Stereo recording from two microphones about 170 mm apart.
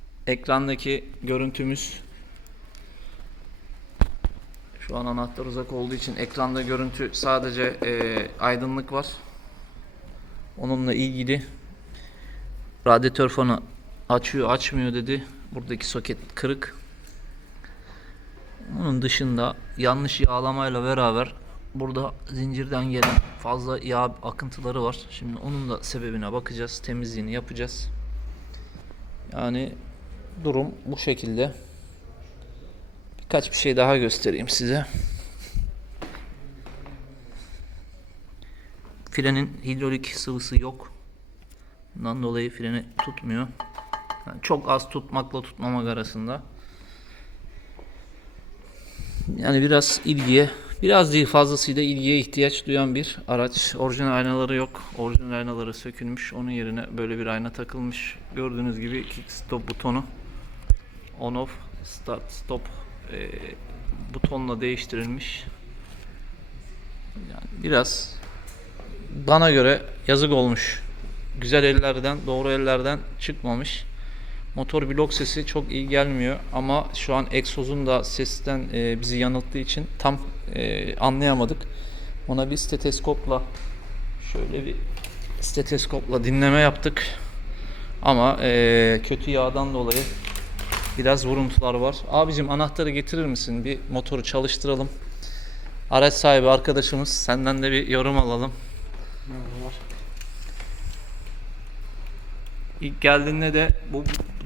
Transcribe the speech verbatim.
Ekrandaki görüntümüz şu an anahtar uzak olduğu için ekranda görüntü sadece e, aydınlık var. Onunla ilgili radyatör fanı açıyor açmıyor dedi. Buradaki soket kırık. Onun dışında yanlış yağlamayla beraber burada zincirden gelen fazla yağ akıntıları var. Şimdi onun da sebebine bakacağız. Temizliğini yapacağız. Yani durum bu şekilde. Birkaç bir şey daha göstereyim size. Frenin hidrolik sıvısı yok. Bundan dolayı freni tutmuyor. Yani çok az tutmakla tutmamak arasında. Yani biraz ilgiye, biraz değil fazlasıyla ilgiye ihtiyaç duyan bir araç. Orijinal aynaları yok. Orijinal aynaları sökülmüş. Onun yerine böyle bir ayna takılmış. Gördüğünüz gibi kick stop butonu on off, start stop e, butonla değiştirilmiş. Yani biraz bana göre yazık olmuş. Güzel ellerden, doğru ellerden çıkmamış. Motor blok sesi çok iyi gelmiyor ama şu an egzozun da sesten e, bizi yanılttığı için tam e, anlayamadık. Ona bir steteskopla şöyle bir steteskopla dinleme yaptık. Ama e, kötü yağdan dolayı biraz vuruntular var. Abicim anahtarı getirir misin? Bir motoru çalıştıralım. Araç sahibi arkadaşımız, senden de bir yorum alalım. İlk geldiğinde de bu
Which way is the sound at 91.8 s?
25° right (ahead or behind).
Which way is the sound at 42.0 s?
5° right (ahead or behind).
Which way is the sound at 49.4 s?
20° left (ahead or behind).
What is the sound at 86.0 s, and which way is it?
A man's voice, centre (ahead or behind).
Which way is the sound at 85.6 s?
10° left (ahead or behind).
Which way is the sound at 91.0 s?
15° left (ahead or behind).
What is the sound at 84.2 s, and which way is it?
Speech, 40° left (ahead or behind).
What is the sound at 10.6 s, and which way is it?
Speech, 15° left (ahead or behind).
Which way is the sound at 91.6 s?
10° right (ahead or behind).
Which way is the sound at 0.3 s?
25° left (ahead or behind).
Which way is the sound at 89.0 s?
35° left (ahead or behind).